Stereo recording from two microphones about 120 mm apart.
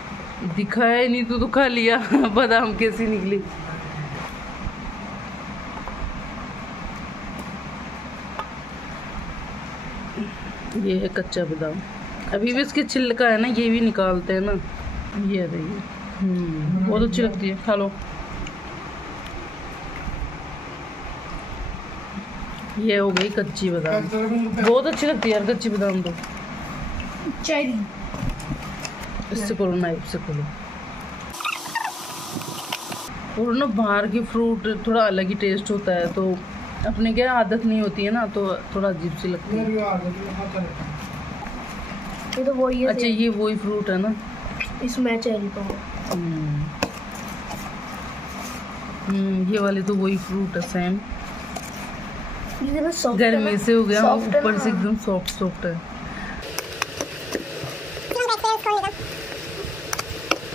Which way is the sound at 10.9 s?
Centre (ahead or behind).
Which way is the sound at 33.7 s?
10° left (ahead or behind).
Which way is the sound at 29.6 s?
5° left (ahead or behind).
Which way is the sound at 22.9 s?
5° left (ahead or behind).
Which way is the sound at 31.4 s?
5° left (ahead or behind).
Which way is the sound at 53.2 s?
10° left (ahead or behind).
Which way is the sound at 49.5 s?
10° left (ahead or behind).